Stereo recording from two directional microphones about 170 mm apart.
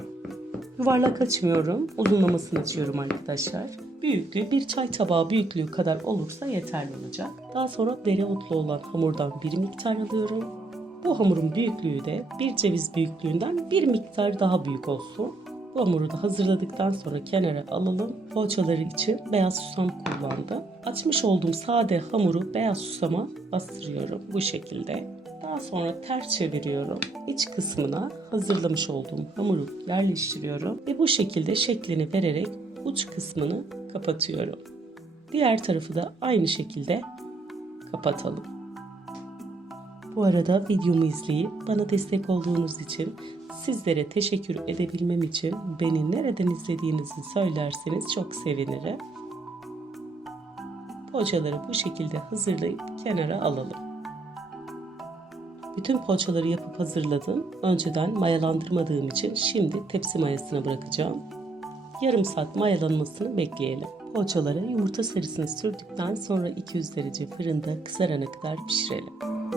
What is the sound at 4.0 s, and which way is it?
Speech, 30° right (ahead or behind).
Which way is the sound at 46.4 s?
30° right (ahead or behind).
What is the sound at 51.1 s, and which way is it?
Speech, 35° right (ahead or behind).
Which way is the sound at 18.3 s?
35° right (ahead or behind).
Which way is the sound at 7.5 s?
30° right (ahead or behind).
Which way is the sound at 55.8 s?
30° right (ahead or behind).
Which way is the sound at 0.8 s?
15° right (ahead or behind).